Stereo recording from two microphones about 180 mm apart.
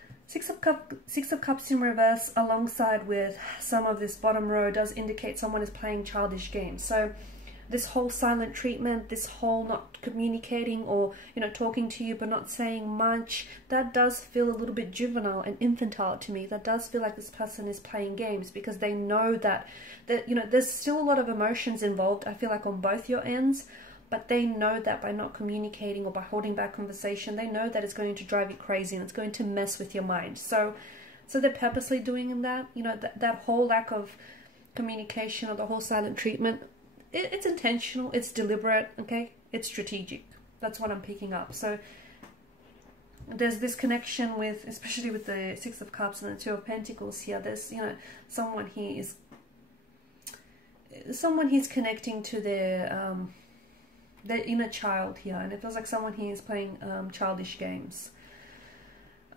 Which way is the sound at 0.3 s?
50° right (ahead or behind).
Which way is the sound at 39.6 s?
45° right (ahead or behind).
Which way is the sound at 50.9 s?
50° right (ahead or behind).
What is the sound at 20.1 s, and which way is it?
Speech, 50° right (ahead or behind).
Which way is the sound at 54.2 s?
55° right (ahead or behind).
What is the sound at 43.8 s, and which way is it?
Speech, 50° right (ahead or behind).